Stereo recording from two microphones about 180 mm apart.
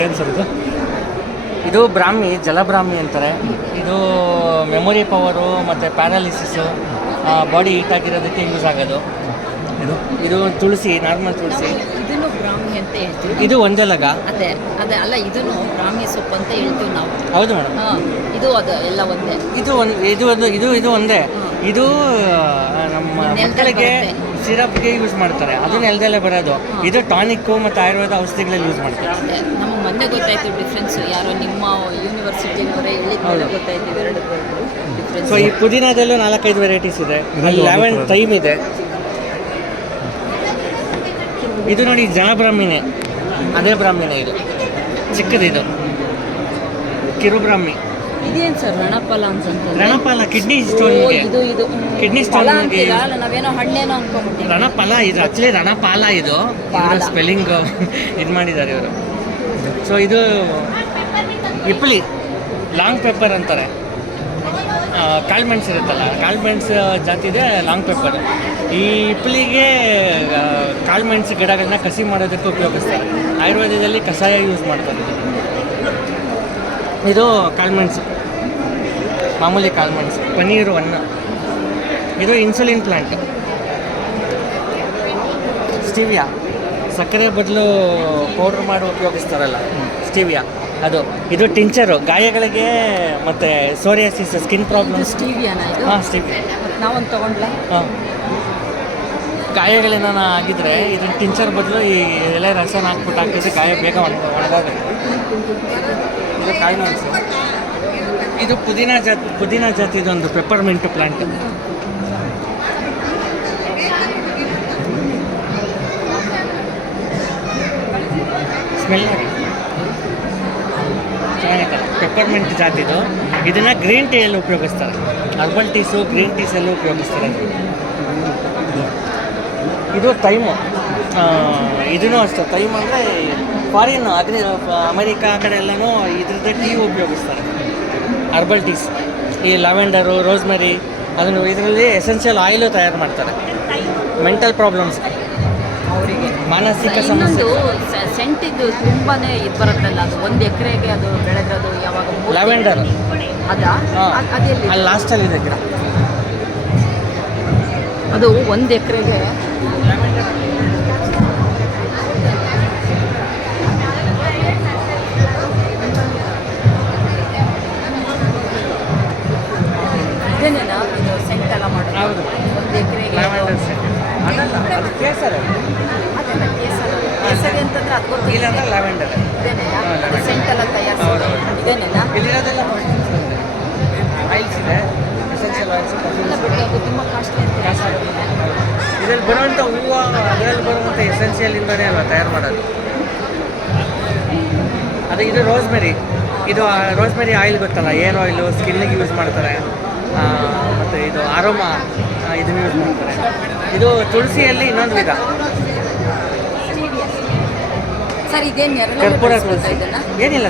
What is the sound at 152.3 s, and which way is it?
Speech, 30° right (ahead or behind).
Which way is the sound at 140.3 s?
30° right (ahead or behind).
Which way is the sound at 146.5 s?
30° right (ahead or behind).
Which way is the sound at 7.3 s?
30° right (ahead or behind).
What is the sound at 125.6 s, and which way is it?
Speech, 30° right (ahead or behind).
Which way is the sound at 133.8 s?
15° right (ahead or behind).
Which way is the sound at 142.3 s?
30° right (ahead or behind).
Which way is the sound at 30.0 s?
35° right (ahead or behind).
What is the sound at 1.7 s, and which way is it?
Speech, 10° right (ahead or behind).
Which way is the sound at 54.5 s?
40° right (ahead or behind).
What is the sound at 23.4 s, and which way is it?
Speech, 45° right (ahead or behind).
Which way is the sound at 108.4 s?
55° right (ahead or behind).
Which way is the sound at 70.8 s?
35° right (ahead or behind).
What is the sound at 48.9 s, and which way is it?
Speech, 30° right (ahead or behind).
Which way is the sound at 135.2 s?
50° right (ahead or behind).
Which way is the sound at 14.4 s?
50° right (ahead or behind).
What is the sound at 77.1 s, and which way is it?
A man's voice, 25° right (ahead or behind).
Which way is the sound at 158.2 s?
5° left (ahead or behind).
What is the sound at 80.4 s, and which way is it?
Speech, 55° right (ahead or behind).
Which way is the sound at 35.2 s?
45° right (ahead or behind).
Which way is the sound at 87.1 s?
30° right (ahead or behind).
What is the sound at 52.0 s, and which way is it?
Speech, 40° right (ahead or behind).